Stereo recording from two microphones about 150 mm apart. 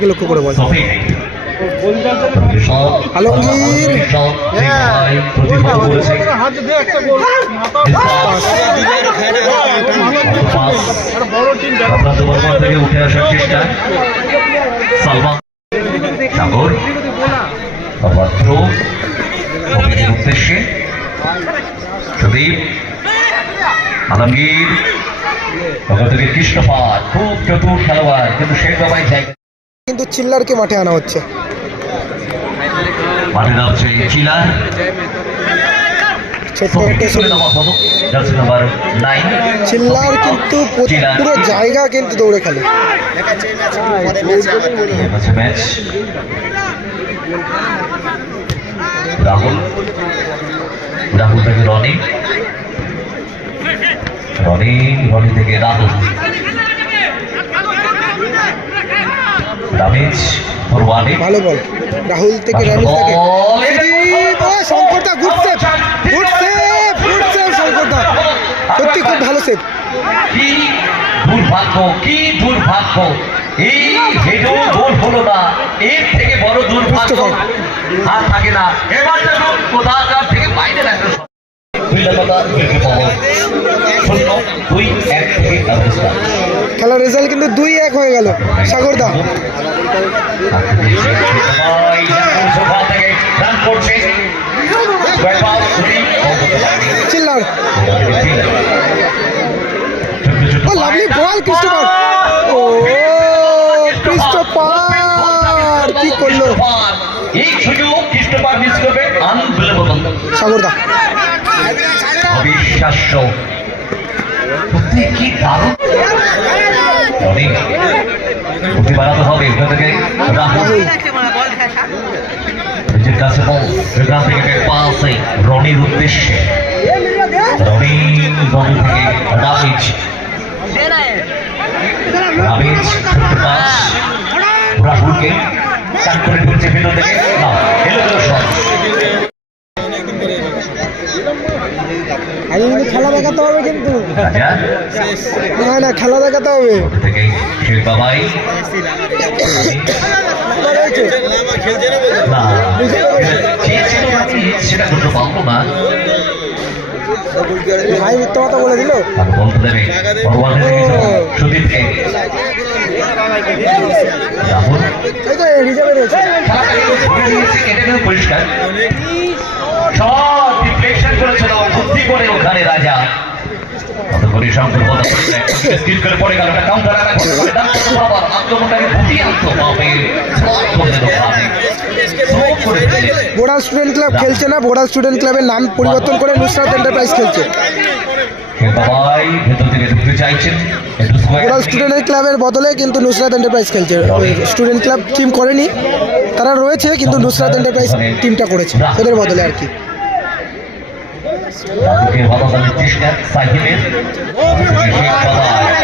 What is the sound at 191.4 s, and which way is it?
Speech, 30° right (ahead or behind).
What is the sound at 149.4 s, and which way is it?
Speech, 35° right (ahead or behind).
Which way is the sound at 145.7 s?
50° right (ahead or behind).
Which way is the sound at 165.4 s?
65° right (ahead or behind).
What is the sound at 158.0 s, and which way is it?
Speech, 55° right (ahead or behind).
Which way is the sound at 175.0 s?
40° right (ahead or behind).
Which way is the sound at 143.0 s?
50° right (ahead or behind).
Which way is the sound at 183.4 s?
40° right (ahead or behind).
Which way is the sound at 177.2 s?
30° right (ahead or behind).